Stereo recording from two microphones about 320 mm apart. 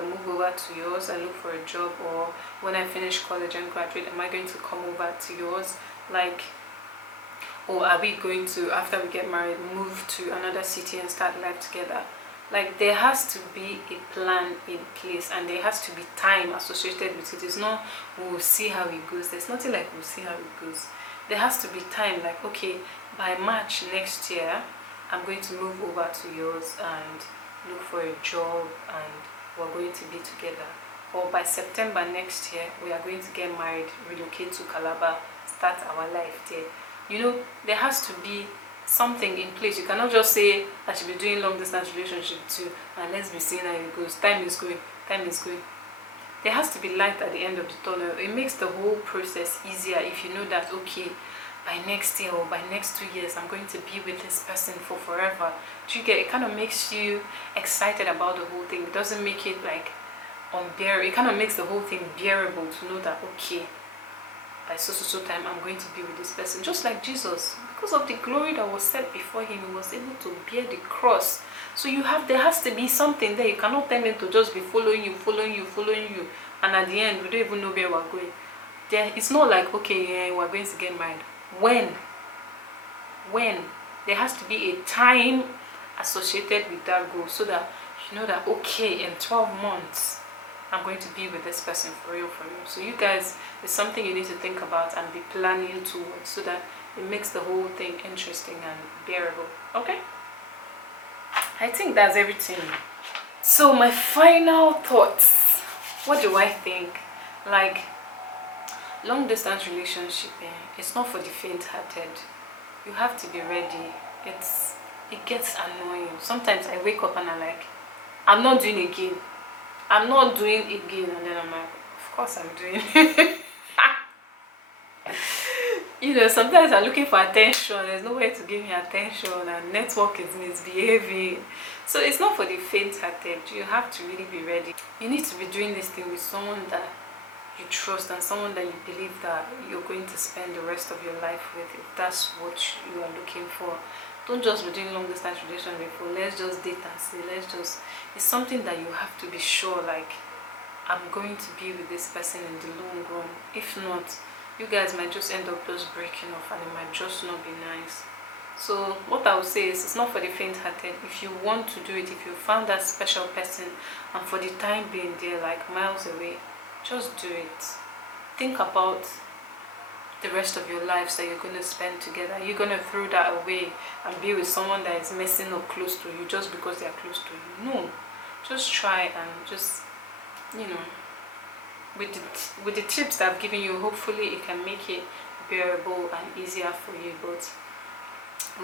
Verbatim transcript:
move over to yours and look for a job, or when I finish college and graduate, am I going to come over to yours? Like, or are we going to, after we get married, move to another city and start life together? Like, there has to be a plan in place, and there has to be time associated with it. It's not, we'll see how it goes. There's nothing like we'll see how it goes. There has to be time, like, okay, by March next year, I'm going to move over to yours and look for a job, and we're going to be together. Or by September next year, we are going to get married, relocate to Calabar, start our life there. You know, there has to be something in place. You cannot just say I should be doing long distance relationship too, and let's be seeing how it goes. Time is going, time is going. There has to be light at the end of the tunnel. It makes the whole process easier if you know that, okay, by next year or by next two years, I'm going to be with this person for forever. Do you get it? It kind of makes you excited about the whole thing. It doesn't make it like unbearable. It kind of makes the whole thing bearable to know that, okay, by so so so time, I'm going to be with this person. Just like Jesus, because of the glory that was set before him, he was able to bear the cross. So you have, there has to be something there. You cannot tell me to just be following you, following you, following you, and at the end, we don't even know where we're going. There, it's not like, okay, yeah, we're going to get married. When? When? There has to be a time associated with that goal, so that you know that, okay, in twelve months, I'm going to be with this person for real, for real. So you guys, it's something you need to think about and be planning towards, so that it makes the whole thing interesting and bearable. Okay? I think that's everything. So my final thoughts. What do I think? Like, long distance relationship, eh, it's not for the faint-hearted. You have to be ready. It's it gets annoying. Sometimes I wake up and I'm like, I'm not doing it again. I'm not doing it again, and then I'm like, of course I'm doing it. You know, sometimes I'm looking for attention. There's nowhere to give me attention, and network is misbehaving. So it's not for the faint-hearted. You have to really be ready. You need to be doing this thing with someone that you trust, and someone that you believe that you're going to spend the rest of your life with, if that's what you are looking for. Don't just be doing long distance relationship for let's just date and see, let's just, it's something that you have to be sure, like, I'm going to be with this person in the long run. If not, you guys might just end up just breaking off, and it might just not be nice. So what I would say is, it's not for the faint-hearted. If you want to do it, if you found that special person, and for the time being they're like miles away, just do it. Think about the rest of your lives that you're going to spend together. You're going to throw that away and be with someone that is messing up close to you just because they are close to you. No, just try and just, you know, with the, with the tips that I've given you, hopefully it can make it bearable and easier for you. But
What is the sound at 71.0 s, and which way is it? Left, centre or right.
Speech, centre.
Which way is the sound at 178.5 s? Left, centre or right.
Centre.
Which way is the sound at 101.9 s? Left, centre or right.
Centre.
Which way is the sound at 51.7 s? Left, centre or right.
Centre.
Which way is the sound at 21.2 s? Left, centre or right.
Centre.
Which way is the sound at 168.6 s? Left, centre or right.
Centre.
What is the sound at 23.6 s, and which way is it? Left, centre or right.
Speech, centre.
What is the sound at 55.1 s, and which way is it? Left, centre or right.
Speech, centre.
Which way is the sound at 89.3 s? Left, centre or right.
Centre.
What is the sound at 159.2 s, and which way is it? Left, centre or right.
A woman's voice, centre.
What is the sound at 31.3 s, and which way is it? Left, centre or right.
A woman's voice, centre.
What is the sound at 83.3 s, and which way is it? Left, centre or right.
Speech, centre.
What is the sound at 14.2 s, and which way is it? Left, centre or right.
Speech, centre.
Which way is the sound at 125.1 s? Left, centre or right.
Centre.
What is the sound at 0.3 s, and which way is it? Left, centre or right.
Speech, centre.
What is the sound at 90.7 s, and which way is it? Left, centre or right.
Speech, centre.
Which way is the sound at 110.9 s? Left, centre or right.
Centre.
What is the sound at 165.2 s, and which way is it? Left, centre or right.
Speech, centre.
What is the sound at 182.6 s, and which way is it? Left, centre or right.
Speech, centre.